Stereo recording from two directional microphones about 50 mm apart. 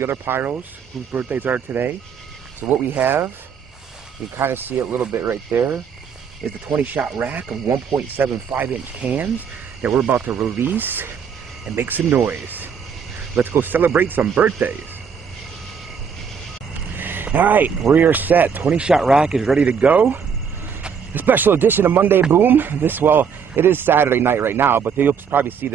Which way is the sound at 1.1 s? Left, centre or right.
Right.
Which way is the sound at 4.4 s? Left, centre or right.
Right.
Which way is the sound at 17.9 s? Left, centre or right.
Right.